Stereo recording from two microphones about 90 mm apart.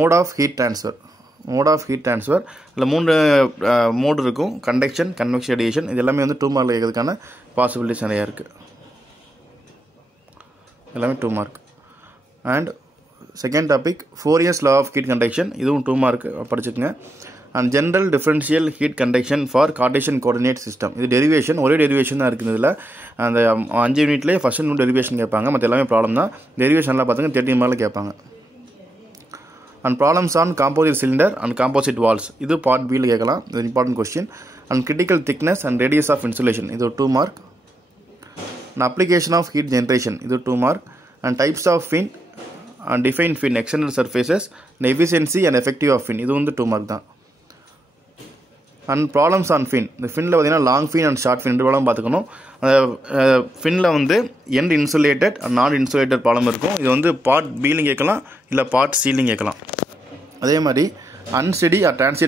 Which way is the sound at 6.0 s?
35° right (ahead or behind).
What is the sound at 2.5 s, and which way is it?
Speech, 5° right (ahead or behind).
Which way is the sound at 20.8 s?
30° right (ahead or behind).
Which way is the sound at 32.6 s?
30° right (ahead or behind).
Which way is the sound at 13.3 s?
40° right (ahead or behind).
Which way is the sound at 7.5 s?
15° right (ahead or behind).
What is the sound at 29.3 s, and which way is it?
Speech, 30° right (ahead or behind).